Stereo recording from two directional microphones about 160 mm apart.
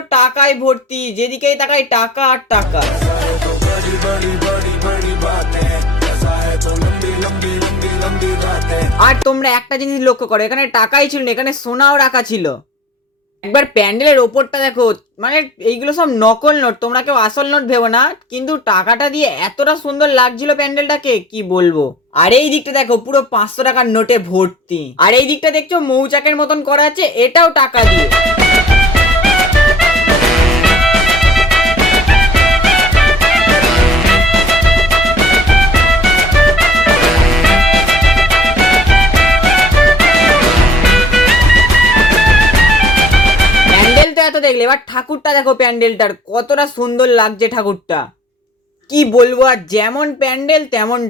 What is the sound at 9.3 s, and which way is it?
Speech, 30° left (ahead or behind).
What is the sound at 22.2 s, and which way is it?
Speech, 40° left (ahead or behind).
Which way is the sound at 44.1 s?
25° left (ahead or behind).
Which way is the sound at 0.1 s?
40° left (ahead or behind).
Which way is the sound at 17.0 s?
30° left (ahead or behind).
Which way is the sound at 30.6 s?
Centre (ahead or behind).